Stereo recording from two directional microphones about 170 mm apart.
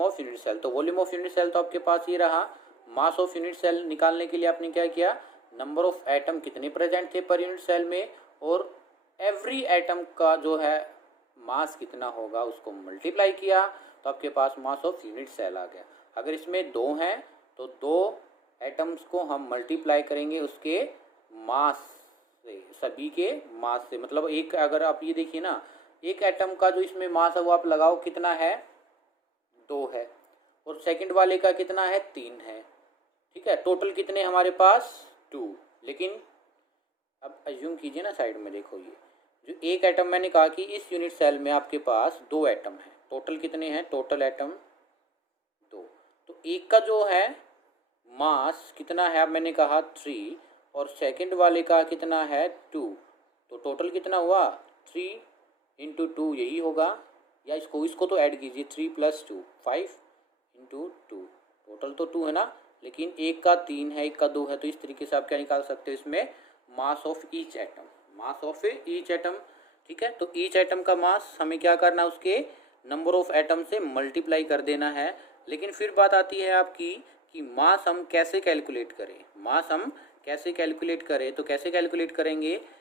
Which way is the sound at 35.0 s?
25° left (ahead or behind).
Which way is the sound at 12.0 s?
25° left (ahead or behind).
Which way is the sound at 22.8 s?
25° left (ahead or behind).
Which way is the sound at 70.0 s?
85° left.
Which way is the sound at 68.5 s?
40° left (ahead or behind).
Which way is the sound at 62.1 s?
30° left (ahead or behind).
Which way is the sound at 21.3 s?
25° left (ahead or behind).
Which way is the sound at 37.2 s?
30° left (ahead or behind).